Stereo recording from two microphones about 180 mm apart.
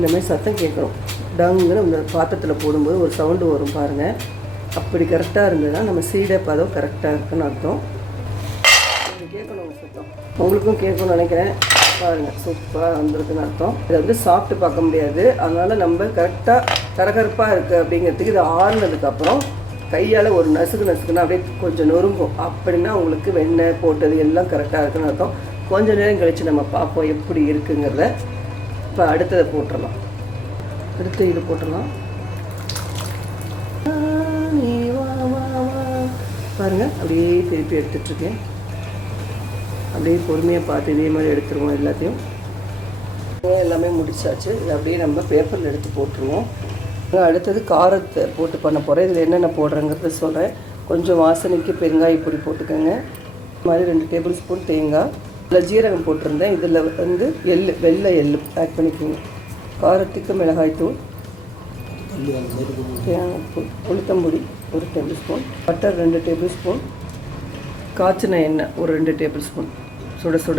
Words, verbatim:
இந்த மாதிரி சத்தம் கேட்குறோம். டங்குன்னு இந்த பாத்திரத்தில் போடும்போது ஒரு சவுண்டு வரும் பாருங்கள். அப்படி கரெக்டாக இருந்ததுன்னா நம்ம சீடை பதம் கரெக்டாக இருக்குன்னு அர்த்தம். கேட்கணும் சத்தம் உங்களுக்கும் கேட்கணும்னு நினைக்கிறேன். பாருங்கள் சூப்பராக வந்துருக்குன்னு அர்த்தம். இதை வந்து சாப்பிட்டு பார்க்க முடியாது, அதனால் நம்ம கரெக்டாக கரகரப்பாக இருக்குது அப்படிங்கிறதுக்கு இதை ஆறுனதுக்கப்புறம் கையால் ஒரு நசுக்கு நசுக்குன்னா அப்படியே கொஞ்சம் நொறுங்கும். அப்படின்னா உங்களுக்கு வெண்ணெய் போட்டது எல்லாம் கரெக்டாக இருக்குன்னு அர்த்தம். கொஞ்சம் நேரம் கழித்து நம்ம பார்ப்போம் எப்படி இருக்குங்கிறத. இப்போ அடுத்ததை போட்டுடலாம். அடுத்து இது போட்டுடலாம். பாருங்கள் அப்படியே திருப்பி எடுத்துகிட்ருக்கேன். அப்படியே பொறுமையாக பார்த்து இதே மாதிரி எடுத்துருவோம். எல்லாத்தையும் எல்லாமே முடிச்சாச்சு. இதை அப்படியே நம்ம பேப்பரில் எடுத்து போட்டுருவோம். அடுத்தது காரத்தை போட்டு பண்ண போகிறேன். இதில் என்னென்ன போடுறேங்கிறத சொல்கிறேன். கொஞ்சம் வாசனைக்கு பெருங்காய பொடி போட்டுக்கோங்க. இது மாதிரி ரெண்டு டேபிள் ஸ்பூன் தேங்காய், இதில் ஜீரகம் போட்டிருந்தேன். இதில் வந்து எள்ளு, வெள்ளை எள்ளு ஆட் பண்ணிக்கோங்க. காரத்துக்கு மிளகாய்த்தூள், தேங்காய்த்தூள், உளுத்தம்பொடி ஒரு டேபிள் ஸ்பூன், பட்டர் ரெண்டு டேபிள் ஸ்பூன், காய்ச்சின எண்ணெய் ஒரு ரெண்டு டேபிள் ஸ்பூன், சுட சுட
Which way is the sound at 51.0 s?
Centre (ahead or behind).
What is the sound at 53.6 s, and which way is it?
Speech, 20° right (ahead or behind).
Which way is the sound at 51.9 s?
15° right (ahead or behind).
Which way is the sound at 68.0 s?
5° right (ahead or behind).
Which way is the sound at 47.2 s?
20° right (ahead or behind).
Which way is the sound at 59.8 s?
15° right (ahead or behind).